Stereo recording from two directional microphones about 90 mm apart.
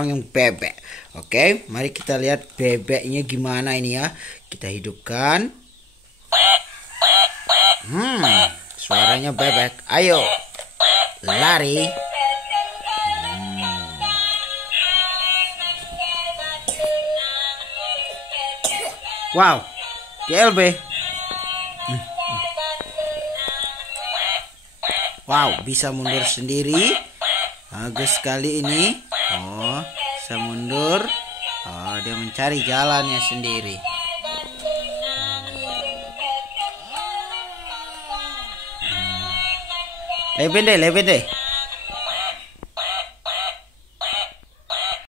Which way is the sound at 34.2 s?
60° right (ahead or behind).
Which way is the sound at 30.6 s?
30° right (ahead or behind).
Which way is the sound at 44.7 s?
45° right (ahead or behind).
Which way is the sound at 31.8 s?
35° right (ahead or behind).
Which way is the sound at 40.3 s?
10° right (ahead or behind).